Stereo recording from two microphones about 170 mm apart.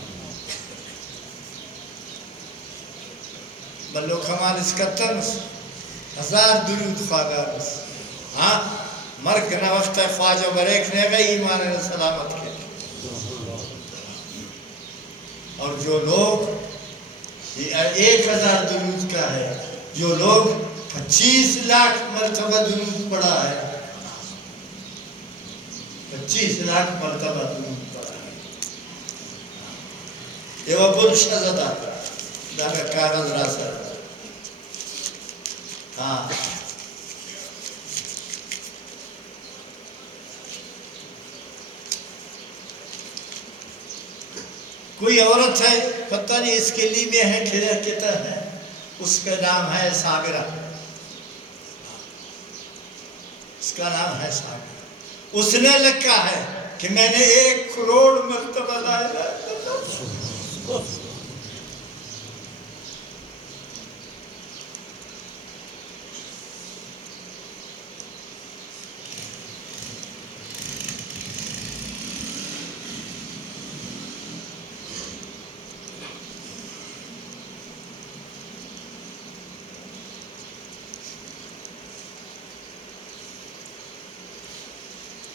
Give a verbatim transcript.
بلو کمالش کتنس هزار درود خواگارس ها مرگ نه وقت خواجه بریک نه گئی ایمان نے سلامت کے اور جو لوگ ایک ہزار درود کا ہے جو لوگ پچیس لاکھ مرتبہ درود پڑھا ہے پچیس لاکھ مرتبہ درود پڑھا ہے یہ وہ بل شہزادہ دادا کاغذ راسا ہاں کوئی عورت ہے پتہ نہیں اس کے لیے میں ہے کھڑا کتا ہے اس کا نام ہے ساگرہ اس کا نام ہے ساگرہ اس نے لکھا ہے کہ میں نے ایک کروڑ مرتبہ لا الہ الا اللہ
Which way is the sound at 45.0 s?
55° left (ahead or behind).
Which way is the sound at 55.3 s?
55° left (ahead or behind).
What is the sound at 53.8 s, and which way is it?
A man's voice, 55° left (ahead or behind).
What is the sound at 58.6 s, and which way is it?
A man's voice, 55° left (ahead or behind).